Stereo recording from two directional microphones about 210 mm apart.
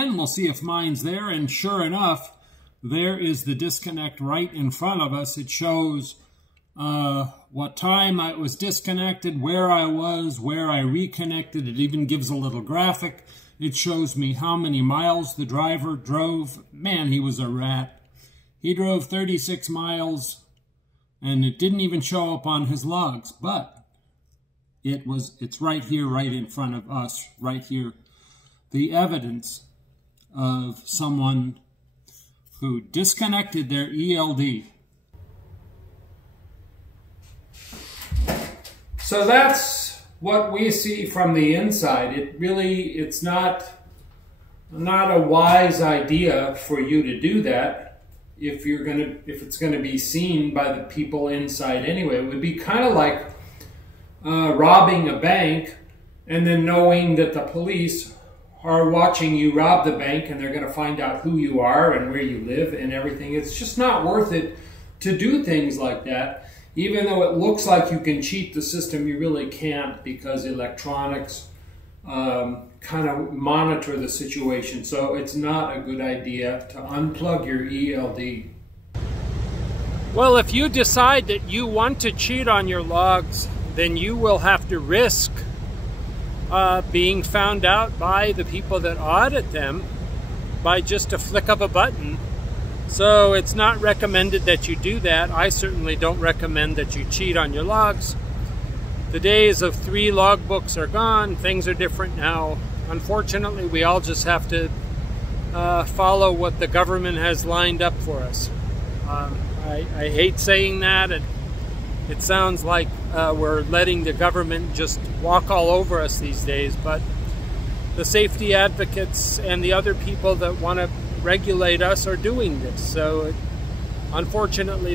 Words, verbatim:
And we'll see if mine's there, and sure enough, there is the disconnect right in front of us. It shows uh, what time I was disconnected, where I was, where I reconnected. It even gives a little graphic. It shows me how many miles the driver drove. Man, he was a rat. He drove thirty-six miles, and it didn't even show up on his logs, but it was, it's right here, right in front of us, right here. The evidence of someone who disconnected their E L D. So that's what we see from the inside. It really, it's not, not a wise idea for you to do that if you're gonna, if it's gonna be seen by the people inside anyway. It would be kind of like uh, robbing a bank and then knowing that the police are watching you rob the bank and they're going to find out who you are and where you live and everything. It's just not worth it to do things like that. Even though it looks like you can cheat the system, you really can't, because electronics um, kind of monitor the situation. So it's not a good idea to unplug your E L D. Well, if you decide that you want to cheat on your logs, then you will have to risk Uh, being found out by the people that audit them by just a flick of a button. So it's not recommended that you do that. I certainly don't recommend that you cheat on your logs. The days of three logbooks are gone. Things are different now. Unfortunately, we all just have to uh, follow what the government has lined up for us. Um, I, I hate saying that. It, it sounds like uh, we're letting the government just walk all over us these days, but the safety advocates and the other people that want to regulate us are doing this. So it, unfortunately,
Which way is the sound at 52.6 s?
5° left (ahead or behind).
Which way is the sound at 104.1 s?
5° left (ahead or behind).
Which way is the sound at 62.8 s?
5° left (ahead or behind).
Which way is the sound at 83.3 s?
10° left (ahead or behind).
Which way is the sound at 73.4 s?
5° left (ahead or behind).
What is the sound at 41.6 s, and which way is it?
A man's voice, 5° left (ahead or behind).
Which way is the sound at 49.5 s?
5° left (ahead or behind).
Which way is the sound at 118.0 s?
5° left (ahead or behind).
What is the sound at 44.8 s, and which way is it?
A man's voice, 5° left (ahead or behind).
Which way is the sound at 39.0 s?
5° left (ahead or behind).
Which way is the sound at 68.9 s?
5° left (ahead or behind).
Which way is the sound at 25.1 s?
10° left (ahead or behind).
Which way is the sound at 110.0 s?
5° left (ahead or behind).